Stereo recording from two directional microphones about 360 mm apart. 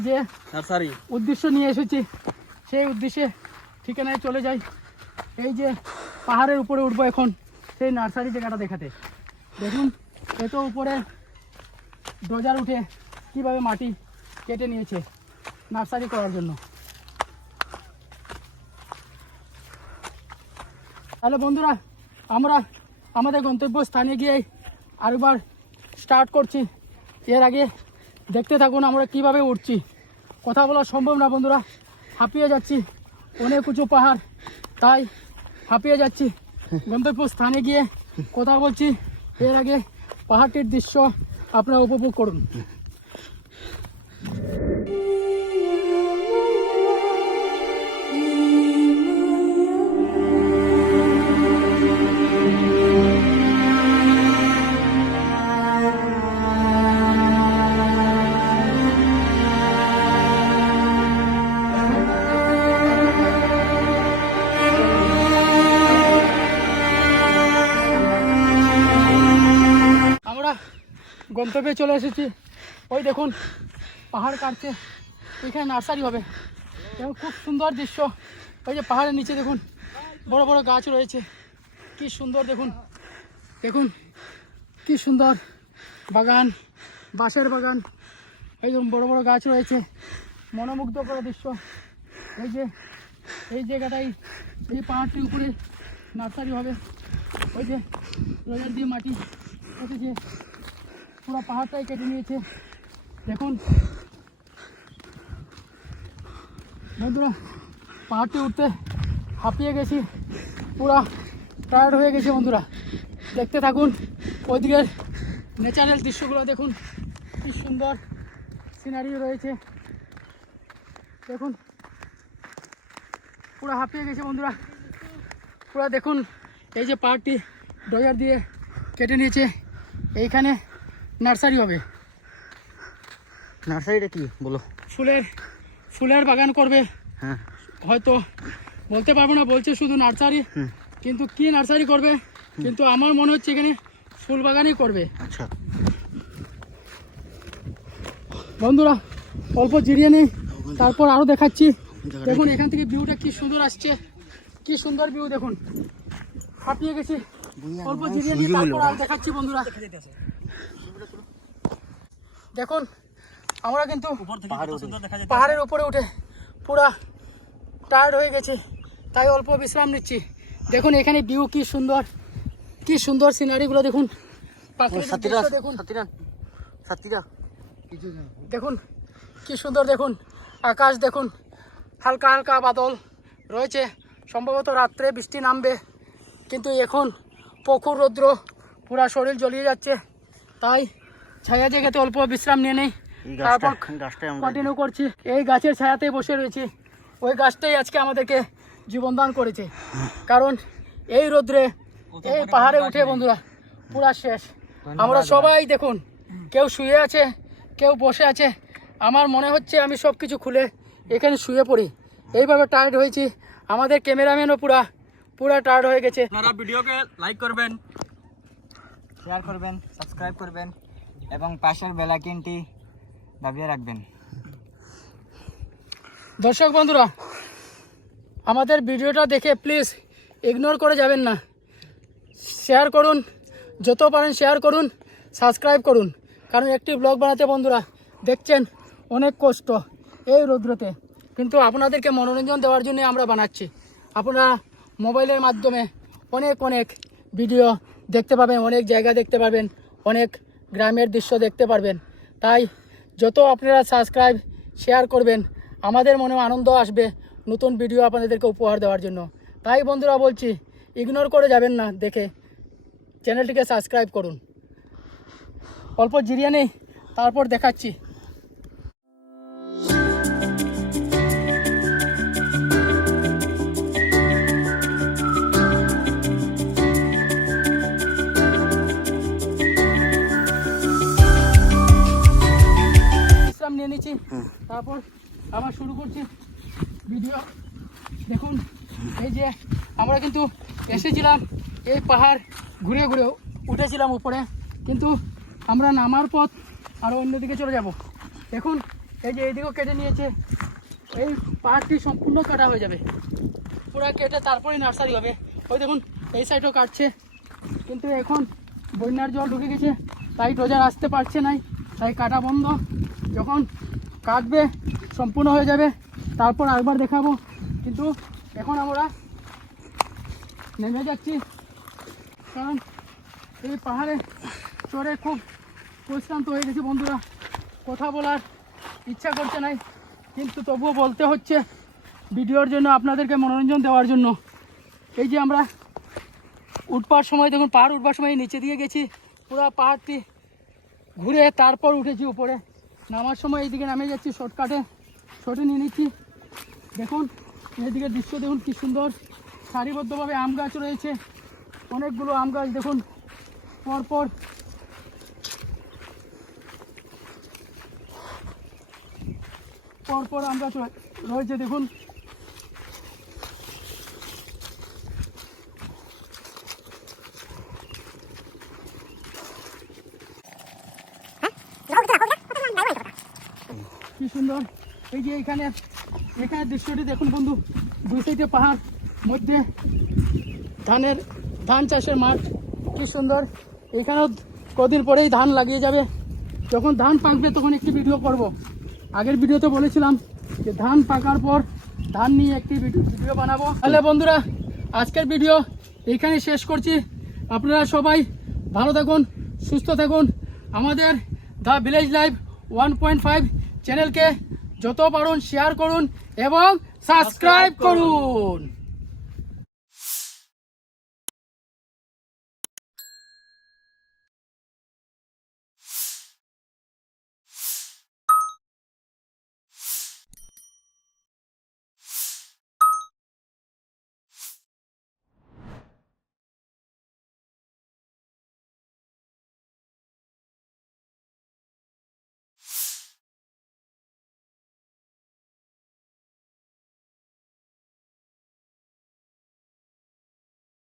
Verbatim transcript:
যে নার্সারি উদ্দেশ্য নিয়ে এসেছি সেই উদ্দেশ্যে ঠিকানায় চলে যাই। এই যে পাহাড়ের উপরে উঠবো এখন সেই নার্সারি জায়গাটা দেখাতে। দেখুন এত উপরে ডোজার উঠে কীভাবে মাটি কেটে নিয়েছে নার্সারি করার জন্য। তাহলে বন্ধুরা আমরা আমাদের গন্তব্য স্থানে গিয়ে আরেকবার স্টার্ট করছি। এর আগে দেখতে থাকুন আমরা কিভাবে উঠছি। কথা বলা সম্ভব না বন্ধুরা, হাঁপিয়ে যাচ্ছি, অনেক উঁচু পাহাড়, তাই হাঁপিয়ে যাচ্ছি। গন্তব্য স্থানে গিয়ে কথা বলছি, এর আগে পাহাড়টির দৃশ্য আপনারা উপভোগ করুন। গন্তব্যে চলে এসেছি। ওই দেখুন পাহাড় কাটছে, এখানে নার্সারি হবে এবং খুব সুন্দর দৃশ্য। ওই যে পাহাড়ের নিচে দেখুন বড় বড় গাছ রয়েছে, কি সুন্দর দেখুন, দেখুন কি সুন্দর বাগান, বাঁশের বাগান, একদম বড় বড় গাছ রয়েছে, মনোমুগ্ধ করা দৃশ্য। এই যে এই জায়গাটাই এই পাহাড়টির উপরে নার্সারি হবে। ওই যে রোজার দিয়ে মাটি কেটেছে, পুরো পাহাড়টাই কেটে নিয়েছে। দেখুন বন্ধুরা পাহাড়টি উঠতে হাঁপিয়ে গেছি, পুরো টায়ার্ড হয়ে গেছে বন্ধুরা। দেখতে থাকুন ওইদিকের ন্যাচারাল দৃশ্যগুলো দেখুন, কি সুন্দর সিনারি রয়েছে। দেখুন পুরো হাঁপিয়ে গেছে বন্ধুরা, পুরো দেখুন এই যে পাহাড়টি ডয়ার দিয়ে কেটে নিয়েছে, এইখানে নার্সারি হবে। নার্সারিটা কি বলো? ফুলের ফুলের বাগান করবে। হ্যাঁ হয়তো বলতে পারবো না, বলছে শুধু নার্সারি, কিন্তু কি নার্সারি করবে, কিন্তু আমার মনে হচ্ছে এখানে ফুল বাগানই করবে। আচ্ছা বন্ধুরা অল্প জিরিয়ে নিই, তারপর আরও দেখাচ্ছি। দেখুন এখান থেকে ভিউটা কি সুন্দর আসছে, কি সুন্দর ভিউ দেখুন। হাঁপিয়ে গেছি, অল্প জিরিয়ে নিই, তারপর আরও দেখাচ্ছি বন্ধুরা। দেখুন আমরা কিন্তু পাহাড়ের উপরে উঠে পুরা টায়ার্ড হয়ে গেছে, তাই অল্প বিশ্রাম নিচ্ছি। দেখুন এখানে ভিউ কি সুন্দর, কি সুন্দর সিনারিগুলো দেখুন, দেখুন দেখুন কি সুন্দর, দেখুন আকাশ দেখুন, হালকা হালকা বাদল রয়েছে, সম্ভবত রাত্রে বৃষ্টি নামবে, কিন্তু এখন প্রখর রৌদ্র, পুরা শরীর জ্বলিয়ে যাচ্ছে, তাই ছায়া জায়গাতে অল্প বিশ্রাম নিয়ে নেই, তারপর কন্টিনিউ করছি। এই গাছের ছায়াতে বসে রয়েছি, ওই গাছটাই আজকে আমাদেরকে জীবনদান করেছে, কারণ এই রোদ্রে এই পাহাড়ে উঠে বন্ধুরা পুরা শেষ। আমরা সবাই দেখুন, কেউ শুয়ে আছে, কেউ বসে আছে। আমার মনে হচ্ছে আমি সব কিছু খুলে এখানে শুয়ে পড়ি, এইভাবে টায়ার্ড হয়েছি। আমাদের ক্যামেরাম্যানও পুরা পুরা টায়ার্ড হয়ে গেছে। আপনারা ভিডিওকে লাইক করবেন, শেয়ার করবেন, সাবস্ক্রাইব করবেন এবং পাশের বেল আইকনটি দাবিয়ে রাখবেন। দর্শক বন্ধুরা আমাদের ভিডিওটা দেখে প্লিজ ইগনোর করে যাবেন না, শেয়ার করুন, যত পারেন শেয়ার করুন, সাবস্ক্রাইব করুন, কারণ একটি ব্লগ বানাতে বন্ধুরা দেখছেন অনেক কষ্ট এই রৌদ্রতে, কিন্তু আপনাদেরকে মনোরঞ্জন দেওয়ার জন্য আমরা বানাচ্ছি। আপনারা মোবাইলের মাধ্যমে অনেক অনেক ভিডিও দেখতে পাবেন, অনেক জায়গা দেখতে পাবেন, অনেক গ্রামের দৃশ্য দেখতে পারবেন। তাই যত আপনারা সাবস্ক্রাইব শেয়ার করবেন আমাদের মনে আনন্দ আসবে নতুন ভিডিও আপনাদেরকে উপহার দেওয়ার জন্য। তাই বন্ধুরা বলছি, ইগনোর করে যাবেন না, দেখে চ্যানেলটিকে সাবস্ক্রাইব করুন। অল্প জিরিয়ে নেই, তারপর দেখাচ্ছি। বিশ্রাম নিয়ে নিচ্ছি, তারপর আবার শুরু করছি ভিডিও। দেখুন, এই যে আমরা কিন্তু এসেছিলাম এই পাহাড় ঘুরে ঘুরেও উঠেছিলাম উপরে, কিন্তু আমরা নামার পথ আরও অন্যদিকে চলে যাব। দেখুন, এই যে এইদিকেও কেটে নিয়েছে, এই পাহাড়টি সম্পূর্ণ কাটা হয়ে যাবে, পুরো কেটে তারপরেই নার্সারি হবে। ওই দেখুন এই সাইডও কাটছে, কিন্তু এখন বন্যার জল ঢুকে গেছে, তাই ডোজার আসতে পারছে নাই, তাই কাটা বন্ধ। যখন কাটবে সম্পূর্ণ হয়ে যাবে তারপর আরেকবার দেখাবো, কিন্তু এখন আমরা নেমে যাচ্ছি, কারণ এই পাহাড়ে চড়ে খুব পরিশ্রান্ত হয়ে গেছে বন্ধুরা। কথা বলার ইচ্ছা করছে নাই, কিন্তু তবুও বলতে হচ্ছে ভিডিওর জন্য, আপনাদেরকে মনোরঞ্জন দেওয়ার জন্য। এই যে আমরা উঠবার সময় দেখুন, পাহাড় উঠবার সময় নিচে দিয়ে গেছি, পুরো পাহাড়টি ঘুরে তারপর উঠেছি উপরে। নামার সময় এইদিকে নামে যাচ্ছি, শর্টকাটে শর্টে নিয়ে নিচ্ছি। দেখুন এইদিকে দৃশ্য দেখুন কি সুন্দর, সারিবদ্ধভাবে আম গাছ রয়েছে, অনেকগুলো আম গাছ দেখুন পরপর। পরপর আম গাছ রয়েছে দেখুন। কি সুন্দর, এই যে এখানে এখানে দৃশ্যটি দেখুন বন্ধু, দুই সাইডে পাহাড়, মধ্যে ধানের ধান চাষের মাঠ, কি সুন্দর। এখানেও কদিন পরেই ধান লাগিয়ে যাবে, যখন ধান পাকবে তখন একটি ভিডিও করব। আগের ভিডিওতে বলেছিলাম যে ধান পাকার পর ধান নিয়ে একটি ভিডিও বানাবো। তাহলে বন্ধুরা আজকের ভিডিও এইখানে শেষ করছি। আপনারা সবাই ভালো থাকুন, সুস্থ থাকুন। আমাদের the village life one point five চ্যানেলকে যত পারুন শেয়ার করুন এবং সাবস্ক্রাইব করুন।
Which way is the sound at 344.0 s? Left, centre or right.
Centre.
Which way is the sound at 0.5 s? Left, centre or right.
Centre.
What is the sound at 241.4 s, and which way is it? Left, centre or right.
Speech, left.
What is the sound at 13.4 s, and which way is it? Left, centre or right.
Speech, centre.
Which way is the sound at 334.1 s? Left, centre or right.
Right.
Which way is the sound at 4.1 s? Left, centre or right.
Centre.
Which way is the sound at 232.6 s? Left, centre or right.
Centre.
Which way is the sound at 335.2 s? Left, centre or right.
Centre.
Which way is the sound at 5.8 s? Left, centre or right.
Centre.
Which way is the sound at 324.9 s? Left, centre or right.
Centre.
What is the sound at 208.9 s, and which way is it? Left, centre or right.
Speech, centre.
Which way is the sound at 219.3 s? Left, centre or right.
Centre.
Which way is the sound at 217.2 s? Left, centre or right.
Centre.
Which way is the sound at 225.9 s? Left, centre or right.
Centre.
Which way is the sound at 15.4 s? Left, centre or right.
Centre.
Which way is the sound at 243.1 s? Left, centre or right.
Left.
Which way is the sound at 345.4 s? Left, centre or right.
Centre.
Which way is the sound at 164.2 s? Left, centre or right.
Left.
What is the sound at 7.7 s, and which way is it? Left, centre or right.
Speech, centre.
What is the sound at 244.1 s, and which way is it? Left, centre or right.
Speech, centre.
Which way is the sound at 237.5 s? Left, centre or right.
Centre.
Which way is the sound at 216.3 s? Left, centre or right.
Right.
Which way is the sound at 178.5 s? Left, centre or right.
Centre.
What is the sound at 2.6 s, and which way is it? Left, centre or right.
Speech, right.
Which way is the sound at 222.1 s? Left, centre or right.
Right.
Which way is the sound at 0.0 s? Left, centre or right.
Centre.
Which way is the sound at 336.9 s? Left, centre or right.
Centre.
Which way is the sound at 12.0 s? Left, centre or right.
Centre.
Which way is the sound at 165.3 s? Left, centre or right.
Centre.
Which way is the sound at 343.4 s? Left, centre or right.
Centre.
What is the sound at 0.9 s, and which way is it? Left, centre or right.
Speech, centre.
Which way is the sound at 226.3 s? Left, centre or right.
Left.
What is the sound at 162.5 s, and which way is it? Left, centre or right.
Speech, centre.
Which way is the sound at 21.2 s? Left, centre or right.
Centre.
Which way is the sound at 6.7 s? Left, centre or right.
Centre.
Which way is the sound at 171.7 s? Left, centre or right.
Centre.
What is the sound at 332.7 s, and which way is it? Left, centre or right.
Speech, centre.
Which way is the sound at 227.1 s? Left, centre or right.
Centre.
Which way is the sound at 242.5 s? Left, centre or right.
Centre.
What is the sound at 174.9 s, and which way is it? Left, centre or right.
Speech, centre.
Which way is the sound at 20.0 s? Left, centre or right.
Centre.